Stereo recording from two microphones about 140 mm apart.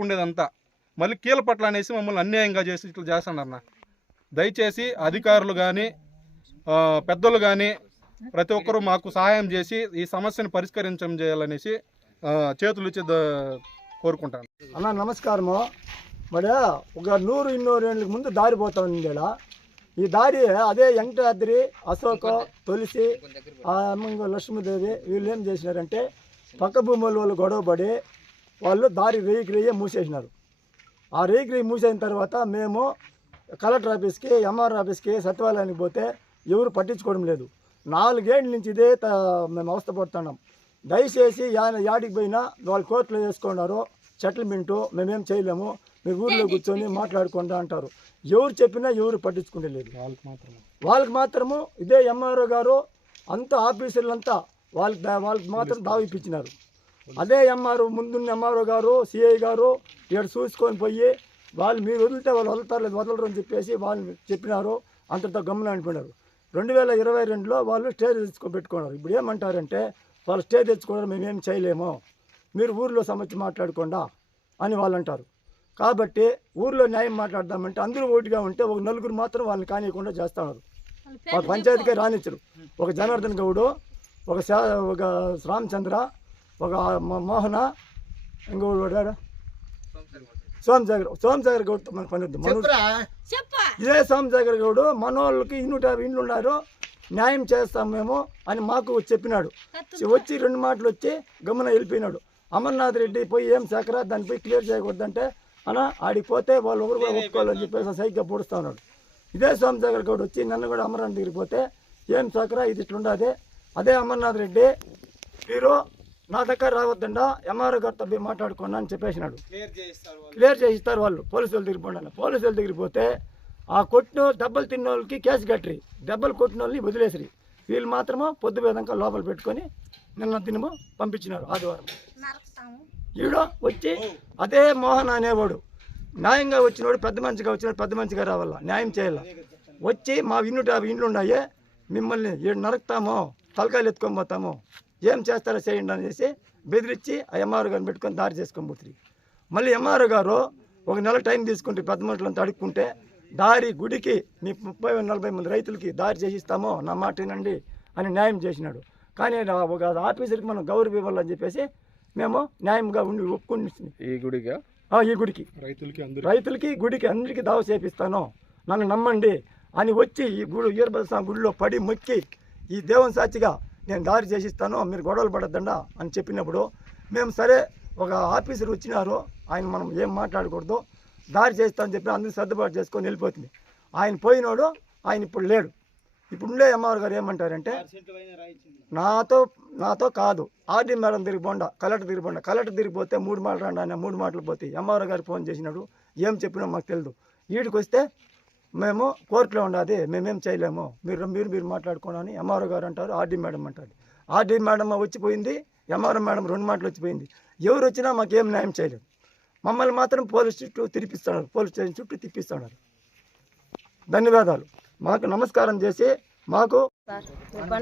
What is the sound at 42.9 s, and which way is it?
Speech, 35° left (ahead or behind).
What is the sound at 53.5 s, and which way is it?
A man's voice, 35° left (ahead or behind).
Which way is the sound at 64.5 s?
35° left (ahead or behind).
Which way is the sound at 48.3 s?
35° left (ahead or behind).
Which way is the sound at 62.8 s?
10° left (ahead or behind).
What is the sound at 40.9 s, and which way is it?
Speech, 35° left (ahead or behind).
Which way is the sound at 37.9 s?
35° left (ahead or behind).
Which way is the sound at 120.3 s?
5° left (ahead or behind).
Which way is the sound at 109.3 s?
35° left (ahead or behind).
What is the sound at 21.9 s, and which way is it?
Speech, 30° left (ahead or behind).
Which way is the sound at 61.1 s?
40° left (ahead or behind).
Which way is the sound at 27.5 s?
10° left (ahead or behind).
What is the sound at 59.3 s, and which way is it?
A man's voice, 15° left (ahead or behind).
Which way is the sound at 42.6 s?
20° left (ahead or behind).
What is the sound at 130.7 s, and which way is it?
Speech, centre (ahead or behind).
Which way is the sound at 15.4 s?
30° left (ahead or behind).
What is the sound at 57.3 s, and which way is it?
A man's voice, 35° left (ahead or behind).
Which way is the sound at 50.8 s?
35° left (ahead or behind).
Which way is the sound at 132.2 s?
90° left.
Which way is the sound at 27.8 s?
30° left (ahead or behind).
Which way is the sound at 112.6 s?
30° left (ahead or behind).